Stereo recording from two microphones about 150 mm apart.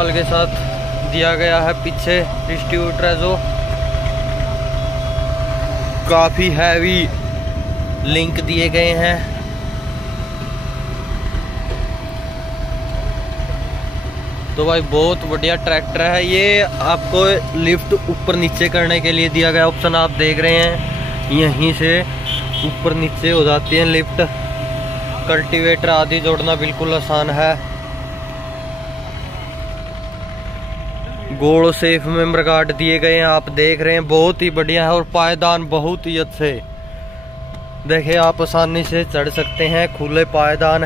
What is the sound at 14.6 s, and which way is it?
Speech, 5° left (ahead or behind).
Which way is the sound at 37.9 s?
10° right (ahead or behind).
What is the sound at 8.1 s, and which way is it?
Speech, centre (ahead or behind).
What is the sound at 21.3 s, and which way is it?
Speech, 10° right (ahead or behind).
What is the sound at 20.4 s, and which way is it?
Vehicle, 5° right (ahead or behind).